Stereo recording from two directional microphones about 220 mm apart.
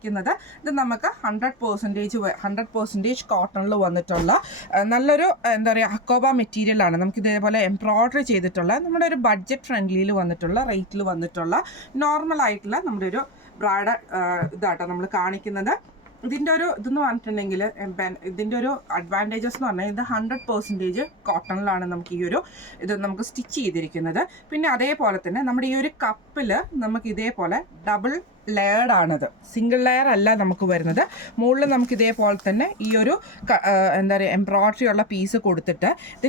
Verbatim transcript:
ഇത് നമുക്ക് hundred percentage hundred percentage കോട്ടണിൽ വന്നിട്ടുള്ള നല്ലൊരു എന്താ പറയുക അക്കോബ മെറ്റീരിയലാണ്. നമുക്ക് ഇതേപോലെ എംബ്രോയ്ഡറി ചെയ്തിട്ടുള്ള നമ്മുടെ ഒരു ബഡ്ജറ്റ് ഫ്രണ്ട്ലിയിൽ വന്നിട്ടുള്ള റേറ്റിൽ വന്നിട്ടുള്ള നോർമൽ ആയിട്ടുള്ള നമ്മുടെ ഒരു ബ്രൈഡൽ ഇതാട്ടോ നമ്മൾ കാണിക്കുന്നത്. ഇതിൻ്റെ ഒരു ഇതെന്ന് പറഞ്ഞിട്ടുണ്ടെങ്കിൽ ഇതിൻ്റെ ഒരു അഡ്വാൻറ്റേജസ് എന്ന് പറഞ്ഞാൽ ഇത് ഹൺഡ്രഡ് പെർസെൻറ്റേജ് കോട്ടണിലാണ് നമുക്ക് ഈ ഒരു ഇത് നമുക്ക് സ്റ്റിച്ച് ചെയ്തിരിക്കുന്നത്. പിന്നെ അതേപോലെ തന്നെ നമ്മുടെ ഈ ഒരു കപ്പിൽ നമുക്ക് ഇതേപോലെ ഡബിൾ ലെയർഡാണിത്, സിംഗിൾ ലെയർ അല്ല നമുക്ക് വരുന്നത്. മുകളിൽ നമുക്ക് ഇതേപോലെ തന്നെ ഈ ഒരു എന്താ പറയുക എംബ്രോയ്ഡറി ഉള്ള പീസ് കൊടുത്തിട്ട്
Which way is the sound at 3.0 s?
25° left (ahead or behind).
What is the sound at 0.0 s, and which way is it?
A woman's voice, 10° left (ahead or behind).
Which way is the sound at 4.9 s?
45° left (ahead or behind).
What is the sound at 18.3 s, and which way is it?
Speech, 15° left (ahead or behind).